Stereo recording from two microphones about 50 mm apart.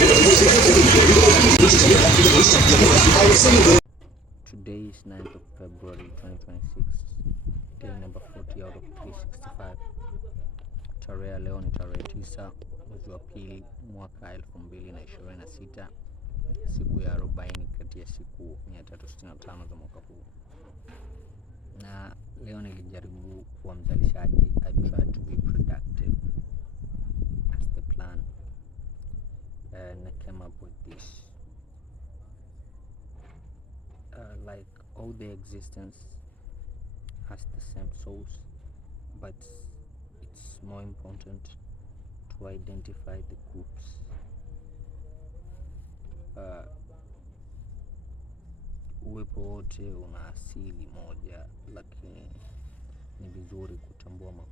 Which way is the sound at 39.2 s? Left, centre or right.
Left.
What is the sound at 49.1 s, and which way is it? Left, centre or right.
Speech, left.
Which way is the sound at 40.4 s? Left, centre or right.
Left.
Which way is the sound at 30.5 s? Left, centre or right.
Left.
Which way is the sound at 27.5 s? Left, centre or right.
Left.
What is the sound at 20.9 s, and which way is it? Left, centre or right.
Speech, left.